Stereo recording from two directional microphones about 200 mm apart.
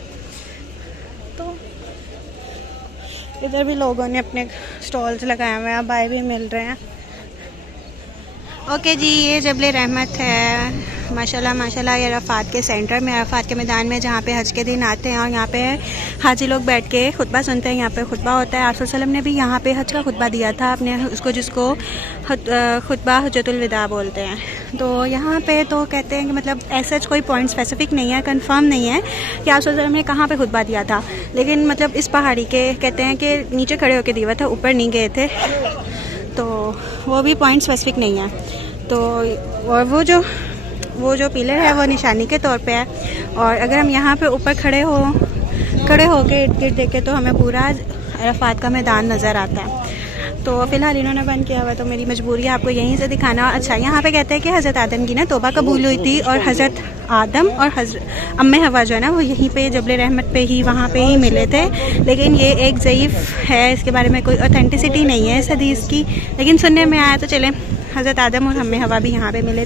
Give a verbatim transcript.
तो इधर भी लोगों ने अपने स्टॉल्स लगाए हुए हैं, भाई भी मिल रहे हैं। ओके जी, ये जबल रहमत है माशाल्लाह माशाल्लाह। ये अरफात के सेंटर में, अरफात के मैदान में, जहाँ पे हज के दिन आते हैं और यहाँ पे हाजी लोग बैठ के खुतबा सुनते हैं। यहाँ पे खुतबा होता है। आप सल्लल्लाहु अलैहि वसल्लम ने भी यहाँ पे हज का खुतबा दिया था अपने, उसको जिसको खुतबा हज्जतुल विदा बोलते हैं। तो यहाँ पे तो कहते हैं कि मतलब ऐसा कोई पॉइंट स्पेसिफिक नहीं है, कंफर्म नहीं है कि आप सल्लल्लाहु अलैहि वसल्लम ने कहाँ पर खुतबा दिया था, लेकिन मतलब इस पहाड़ी के कहते हैं कि नीचे खड़े होकर दिया था, ऊपर नहीं गए थे, तो वो भी पॉइंट स्पेसिफिक नहीं है। तो और वो जो वो जो पिलर है वो निशानी के तौर पे है। और अगर हम यहाँ पे ऊपर खड़े हो खड़े हो के इर्द गिर्द देखें तो हमें पूरा अरफात का मैदान नज़र आता है। तो फ़िलहाल इन्होंने बंद किया हुआ, तो मेरी मजबूरी है आपको यहीं से दिखाना। अच्छा, यहाँ पे कहते हैं कि हज़रत आदम की ना तौबा कबूल हुई थी, और हज़रत आदम और हज़रत अम्मे हवा जो है ना वो यहीं पे जबल रहमत पे ही वहाँ पे ही मिले थे। लेकिन ये एक ज़ईफ़ है, इसके बारे में कोई ऑथेंटिसिटी नहीं है इस हदीस की, लेकिन सुनने में आया। तो चलें, हज़रत आदम और अम्मे हवा भी यहाँ पे मिले।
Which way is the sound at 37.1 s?
30° right (ahead or behind).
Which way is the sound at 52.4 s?
10° right (ahead or behind).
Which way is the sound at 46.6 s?
25° right (ahead or behind).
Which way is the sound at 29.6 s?
25° right (ahead or behind).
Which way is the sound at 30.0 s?
5° right (ahead or behind).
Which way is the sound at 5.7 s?
15° right (ahead or behind).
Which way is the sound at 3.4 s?
30° right (ahead or behind).